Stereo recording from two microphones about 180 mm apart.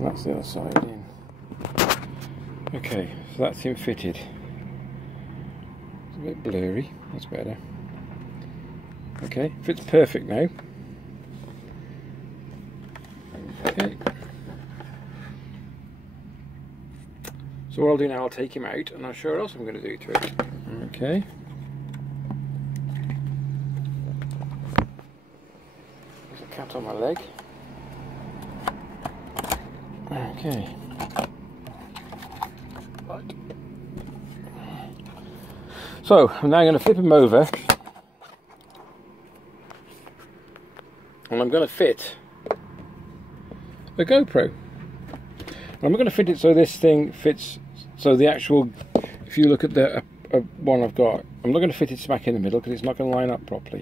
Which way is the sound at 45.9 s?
45° left (ahead or behind).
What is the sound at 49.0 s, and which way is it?
Speech, 15° left (ahead or behind).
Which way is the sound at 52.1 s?
Centre (ahead or behind).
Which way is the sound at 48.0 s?
45° left (ahead or behind).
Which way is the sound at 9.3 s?
5° left (ahead or behind).